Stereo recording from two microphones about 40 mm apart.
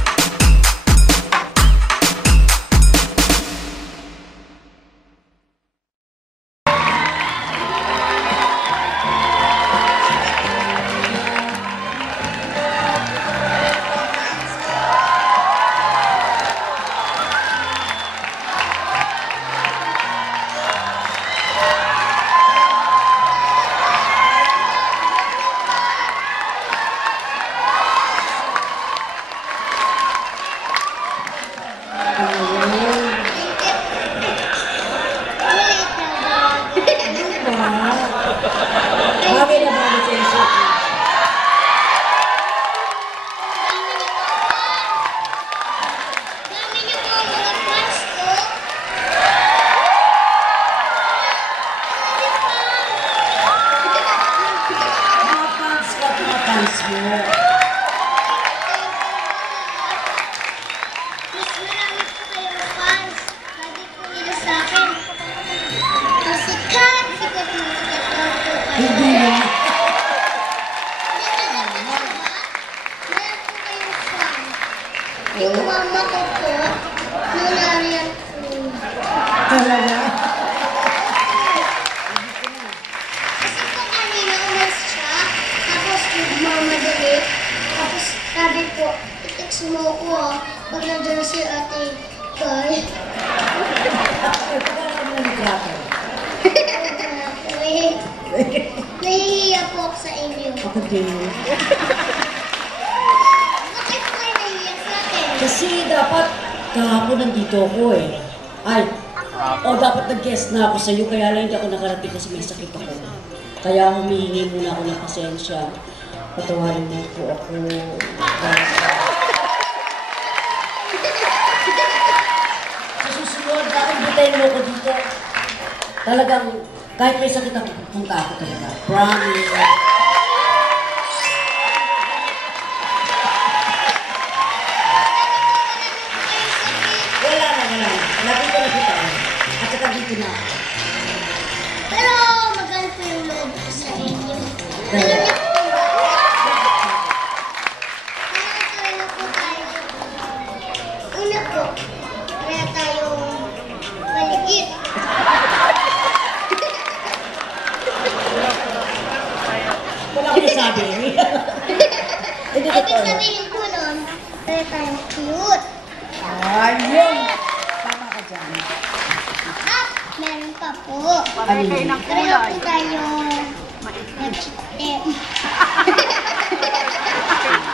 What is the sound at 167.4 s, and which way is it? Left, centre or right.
Music, centre.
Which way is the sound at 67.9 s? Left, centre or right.
Centre.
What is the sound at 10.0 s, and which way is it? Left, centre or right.
Music, right.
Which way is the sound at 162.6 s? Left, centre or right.
Centre.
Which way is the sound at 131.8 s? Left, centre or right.
Centre.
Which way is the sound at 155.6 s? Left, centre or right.
Centre.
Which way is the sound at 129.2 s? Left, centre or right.
Centre.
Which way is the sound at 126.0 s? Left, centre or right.
Right.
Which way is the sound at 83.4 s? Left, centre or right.
Centre.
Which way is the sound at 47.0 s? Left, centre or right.
Centre.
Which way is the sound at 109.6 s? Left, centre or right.
Centre.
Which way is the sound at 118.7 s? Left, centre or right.
Centre.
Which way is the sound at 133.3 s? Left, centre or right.
Centre.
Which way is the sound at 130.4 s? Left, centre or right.
Centre.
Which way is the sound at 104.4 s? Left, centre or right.
Centre.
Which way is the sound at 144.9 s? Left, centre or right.
Centre.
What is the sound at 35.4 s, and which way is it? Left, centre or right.
Chatter, centre.